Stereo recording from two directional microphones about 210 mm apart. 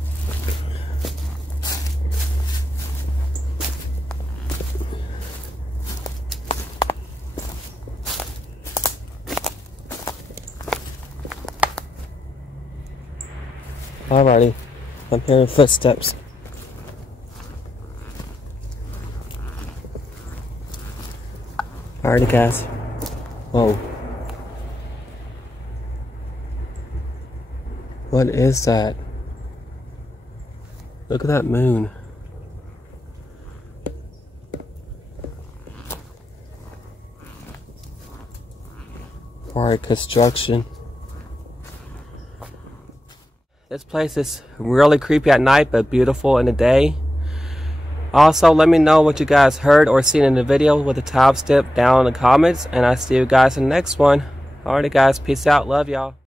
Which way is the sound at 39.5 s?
25° left (ahead or behind).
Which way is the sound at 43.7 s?
Centre (ahead or behind).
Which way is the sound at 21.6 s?
10° left (ahead or behind).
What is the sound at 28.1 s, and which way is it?
Speech, 15° left (ahead or behind).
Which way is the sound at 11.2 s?
Centre (ahead or behind).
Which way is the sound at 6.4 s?
30° left (ahead or behind).